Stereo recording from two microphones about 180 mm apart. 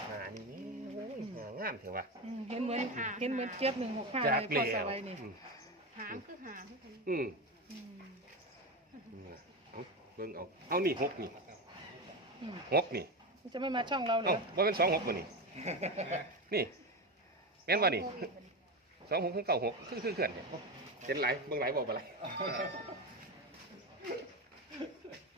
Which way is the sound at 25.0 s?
30° right (ahead or behind).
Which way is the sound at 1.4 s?
55° right (ahead or behind).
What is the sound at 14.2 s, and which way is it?
A man's voice, 60° right (ahead or behind).